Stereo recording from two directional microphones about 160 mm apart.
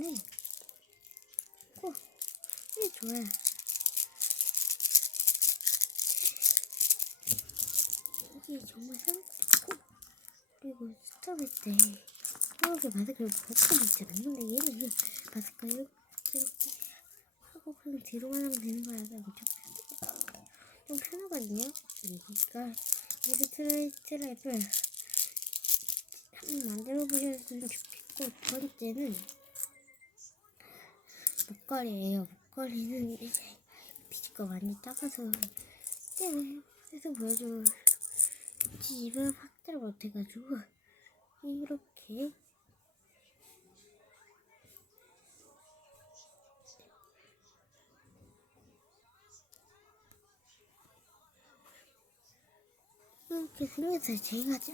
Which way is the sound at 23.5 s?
10° left (ahead or behind).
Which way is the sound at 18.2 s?
10° left (ahead or behind).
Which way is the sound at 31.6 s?
15° left (ahead or behind).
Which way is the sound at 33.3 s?
15° left (ahead or behind).